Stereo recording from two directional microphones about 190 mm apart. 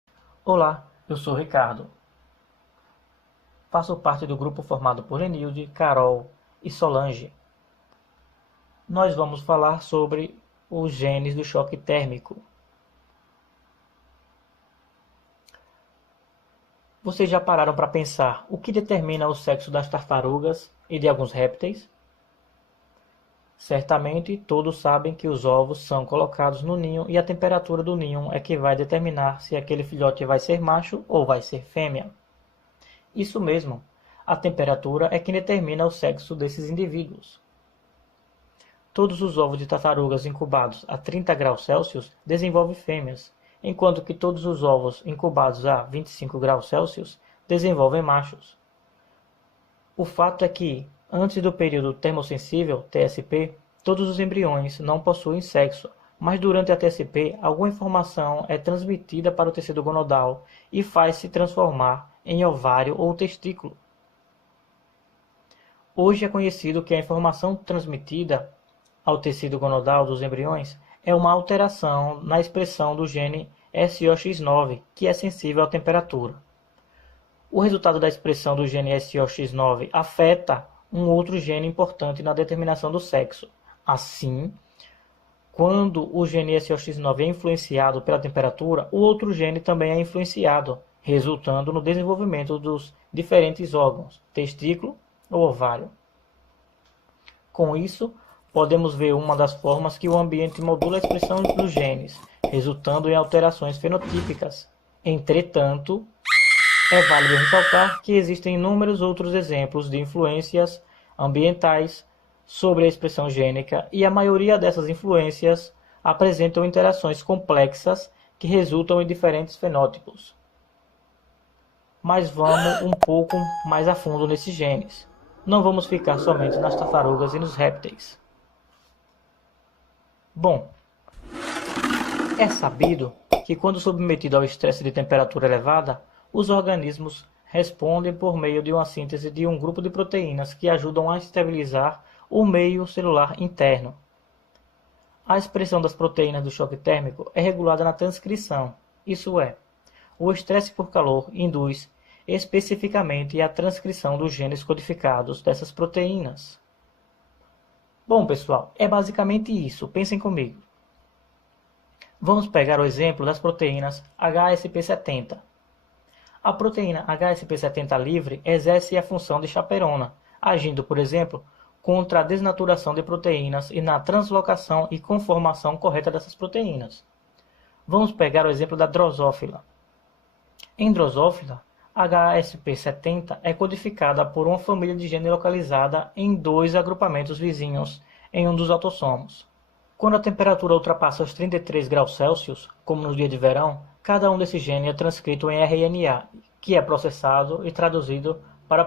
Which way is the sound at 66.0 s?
45° left (ahead or behind).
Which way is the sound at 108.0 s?
40° left (ahead or behind).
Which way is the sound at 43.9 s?
30° left (ahead or behind).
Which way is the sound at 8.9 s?
30° left (ahead or behind).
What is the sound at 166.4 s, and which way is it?
Speech, 50° left (ahead or behind).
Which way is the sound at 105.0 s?
45° left (ahead or behind).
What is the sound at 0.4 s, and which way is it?
Speech, 30° left (ahead or behind).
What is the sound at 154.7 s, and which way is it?
Speech, 50° left (ahead or behind).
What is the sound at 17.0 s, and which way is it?
Speech, 45° left (ahead or behind).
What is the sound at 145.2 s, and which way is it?
Speech, 45° left (ahead or behind).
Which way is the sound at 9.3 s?
40° left (ahead or behind).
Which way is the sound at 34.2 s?
40° left (ahead or behind).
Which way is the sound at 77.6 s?
45° left (ahead or behind).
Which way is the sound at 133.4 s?
50° left (ahead or behind).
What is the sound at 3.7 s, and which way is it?
Speech, 25° left (ahead or behind).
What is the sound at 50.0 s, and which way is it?
Speech, 50° left (ahead or behind).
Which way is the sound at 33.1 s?
25° left (ahead or behind).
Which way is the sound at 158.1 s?
35° left (ahead or behind).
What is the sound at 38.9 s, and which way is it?
Speech, 45° left (ahead or behind).